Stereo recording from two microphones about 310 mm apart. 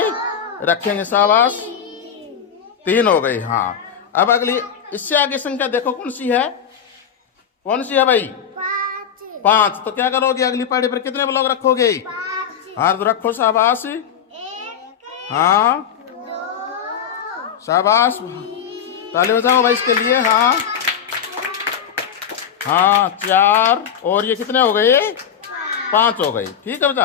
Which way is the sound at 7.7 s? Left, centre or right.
Centre.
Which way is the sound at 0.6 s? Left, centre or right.
Centre.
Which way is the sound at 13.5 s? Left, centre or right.
Centre.